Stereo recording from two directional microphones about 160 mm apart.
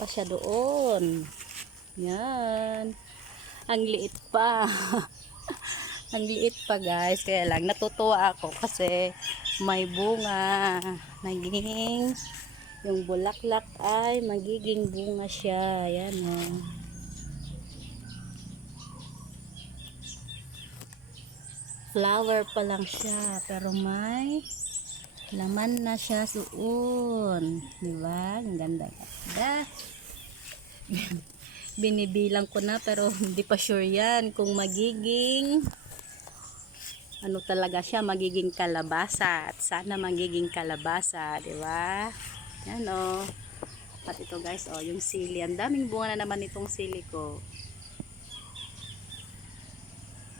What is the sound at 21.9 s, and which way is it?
Speech, 40° right (ahead or behind).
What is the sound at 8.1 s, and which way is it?
Speech, 15° right (ahead or behind).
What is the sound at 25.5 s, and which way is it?
Speech, 55° right (ahead or behind).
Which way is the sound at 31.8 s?
65° right (ahead or behind).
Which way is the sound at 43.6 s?
40° left (ahead or behind).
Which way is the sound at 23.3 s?
55° right (ahead or behind).